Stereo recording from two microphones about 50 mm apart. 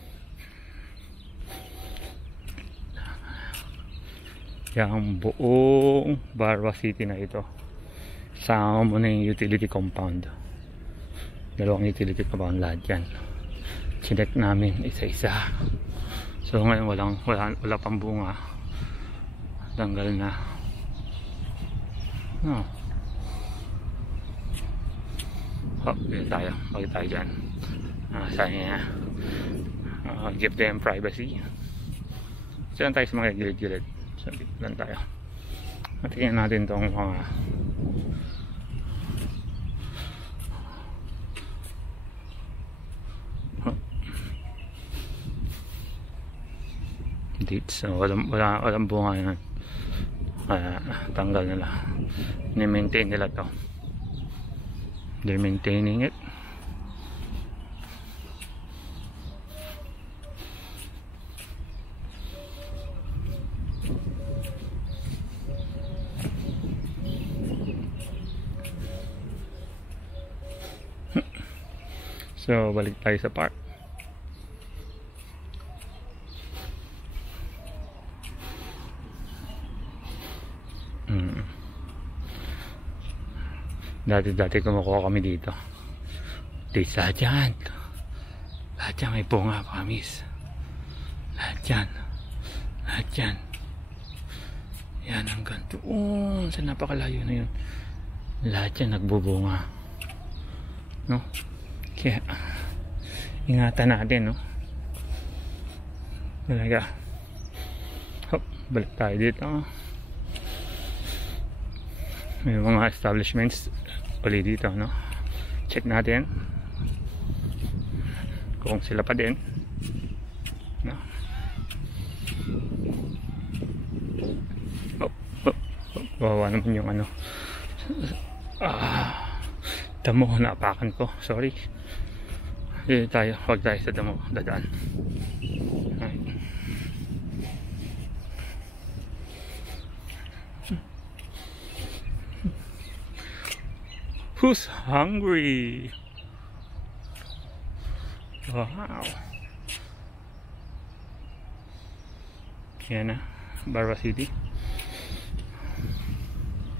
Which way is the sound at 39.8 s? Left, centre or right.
Right.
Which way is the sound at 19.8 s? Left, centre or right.
Right.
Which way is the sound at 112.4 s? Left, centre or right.
Right.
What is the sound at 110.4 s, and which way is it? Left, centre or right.
Vehicle, right.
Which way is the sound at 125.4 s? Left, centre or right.
Right.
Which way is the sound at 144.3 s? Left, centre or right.
Right.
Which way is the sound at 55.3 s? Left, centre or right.
Right.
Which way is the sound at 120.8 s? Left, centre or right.
Right.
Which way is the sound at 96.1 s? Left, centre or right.
Right.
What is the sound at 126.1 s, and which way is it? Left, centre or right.
Speech, right.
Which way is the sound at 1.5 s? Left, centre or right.
Right.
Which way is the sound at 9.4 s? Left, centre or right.
Right.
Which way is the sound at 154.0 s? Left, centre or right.
Right.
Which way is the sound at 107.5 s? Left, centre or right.
Right.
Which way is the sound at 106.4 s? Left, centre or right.
Right.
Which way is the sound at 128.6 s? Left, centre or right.
Right.